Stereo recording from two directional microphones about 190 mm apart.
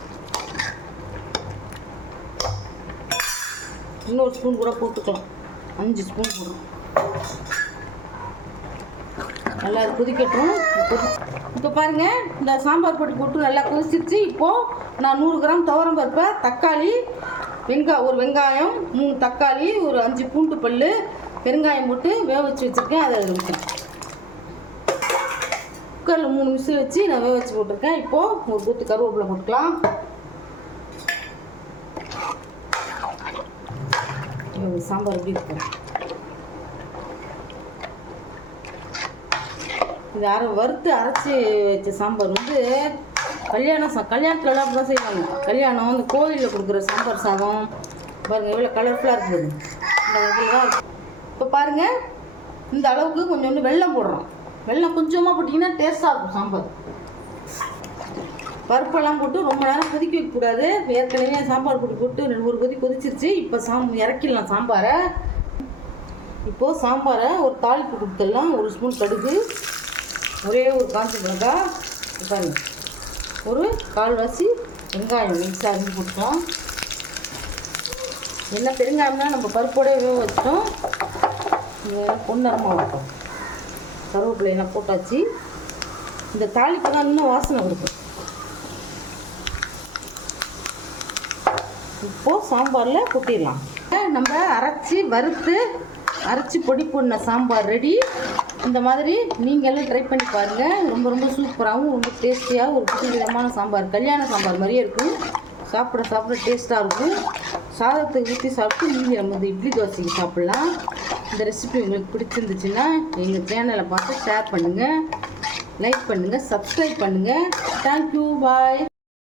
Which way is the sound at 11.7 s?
30° right (ahead or behind).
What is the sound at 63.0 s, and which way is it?
A woman's voice, 35° right (ahead or behind).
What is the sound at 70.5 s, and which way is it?
A woman's voice, 35° right (ahead or behind).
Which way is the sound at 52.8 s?
40° right (ahead or behind).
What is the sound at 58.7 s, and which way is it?
A woman's voice, 40° right (ahead or behind).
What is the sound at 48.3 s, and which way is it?
A woman's voice, 35° right (ahead or behind).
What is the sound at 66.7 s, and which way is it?
A woman's voice, 30° right (ahead or behind).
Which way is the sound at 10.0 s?
30° right (ahead or behind).